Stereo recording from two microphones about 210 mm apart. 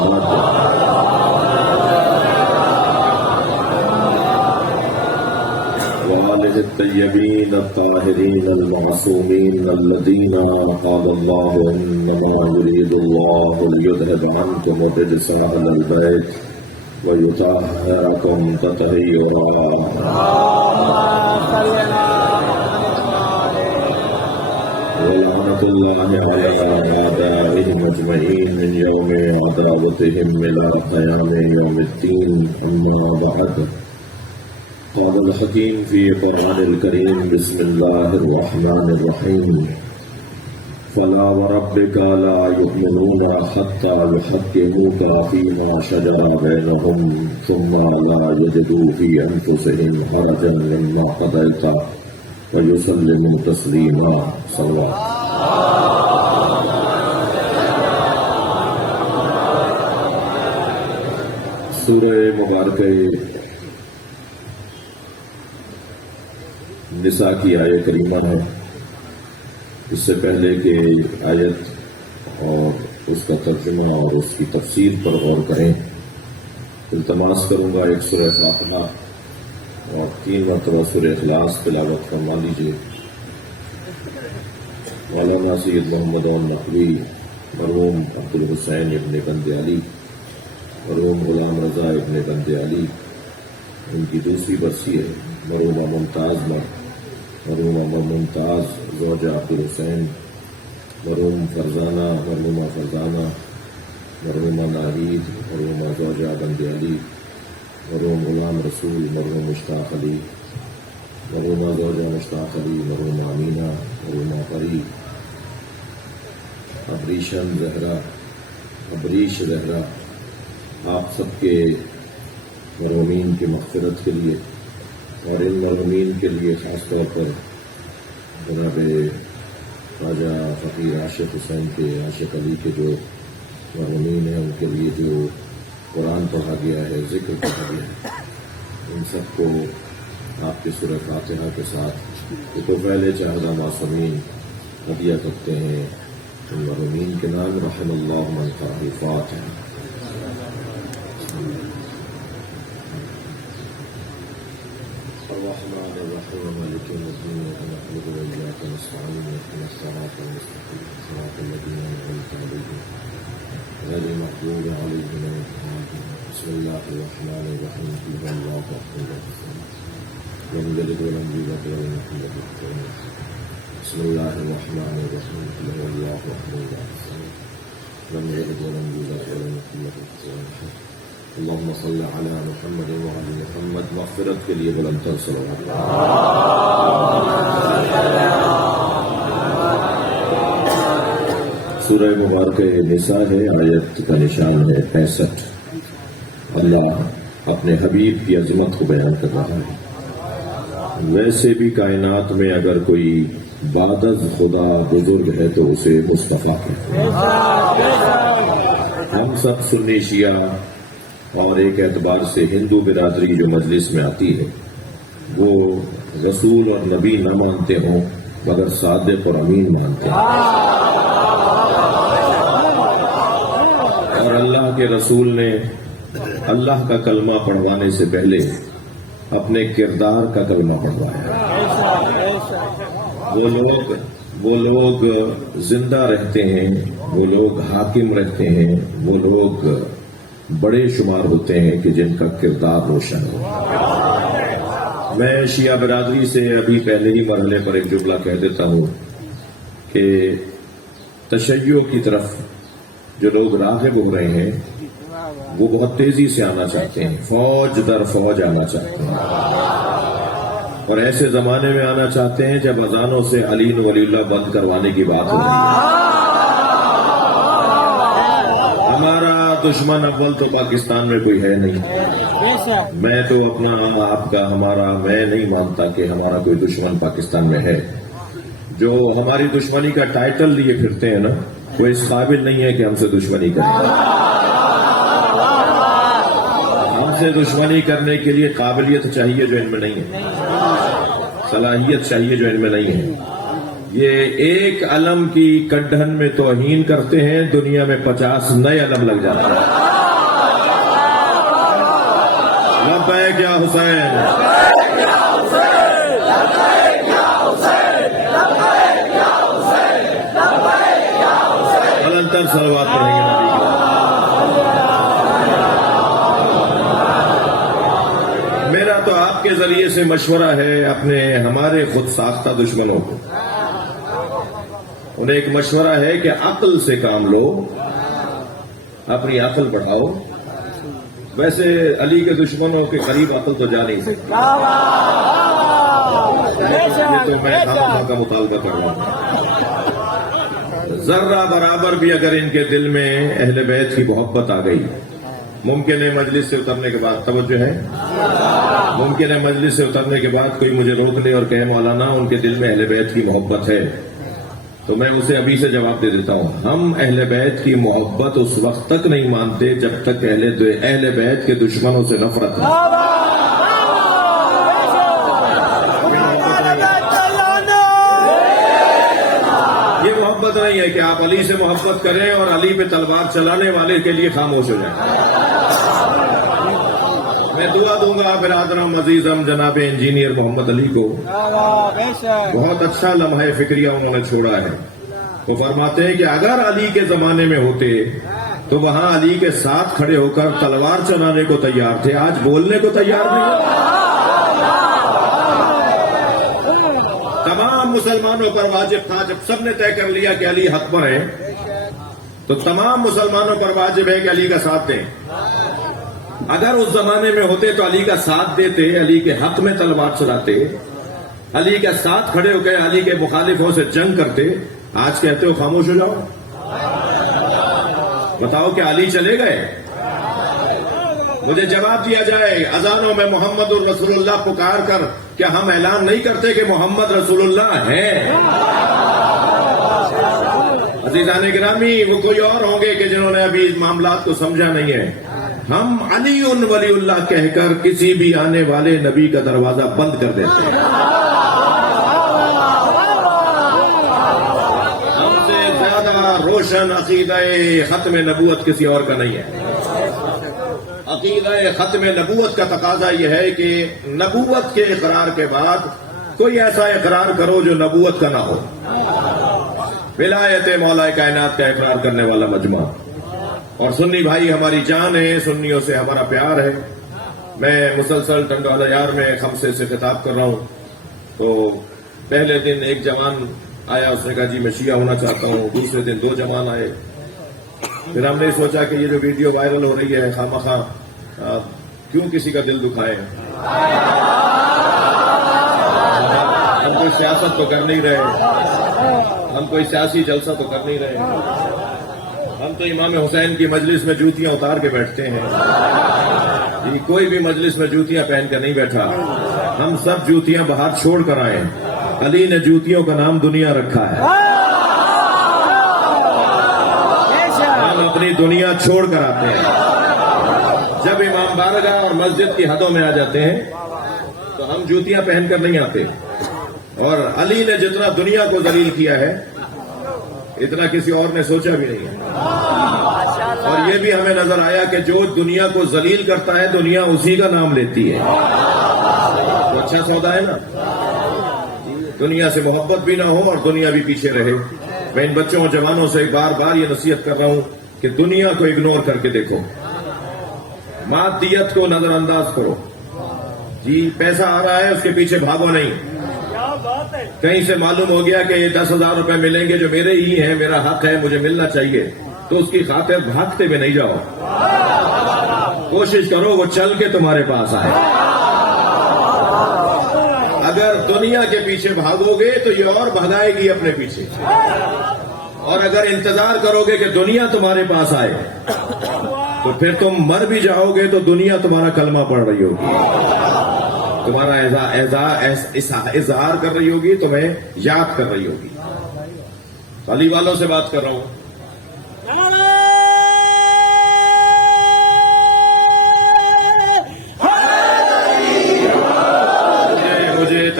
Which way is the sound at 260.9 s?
55° right (ahead or behind).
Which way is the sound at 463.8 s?
50° right (ahead or behind).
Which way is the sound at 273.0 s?
50° right (ahead or behind).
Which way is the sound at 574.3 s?
50° right (ahead or behind).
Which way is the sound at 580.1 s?
55° right (ahead or behind).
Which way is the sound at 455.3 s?
50° right (ahead or behind).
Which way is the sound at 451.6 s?
50° right (ahead or behind).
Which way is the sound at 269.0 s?
50° right (ahead or behind).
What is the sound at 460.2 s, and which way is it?
A man's voice, 55° right (ahead or behind).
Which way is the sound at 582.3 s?
40° right (ahead or behind).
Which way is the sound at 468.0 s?
50° right (ahead or behind).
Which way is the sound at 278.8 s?
50° right (ahead or behind).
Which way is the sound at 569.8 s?
50° right (ahead or behind).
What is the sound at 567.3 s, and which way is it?
A man's voice, 50° right (ahead or behind).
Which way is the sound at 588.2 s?
15° right (ahead or behind).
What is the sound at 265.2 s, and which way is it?
A man's voice, 20° left (ahead or behind).